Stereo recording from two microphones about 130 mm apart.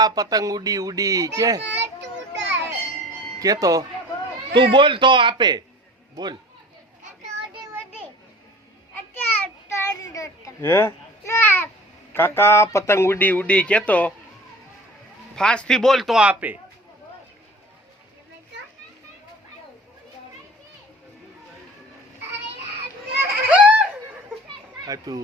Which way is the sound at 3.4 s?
30° right (ahead or behind).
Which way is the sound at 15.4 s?
5° left (ahead or behind).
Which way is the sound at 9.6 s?
25° left (ahead or behind).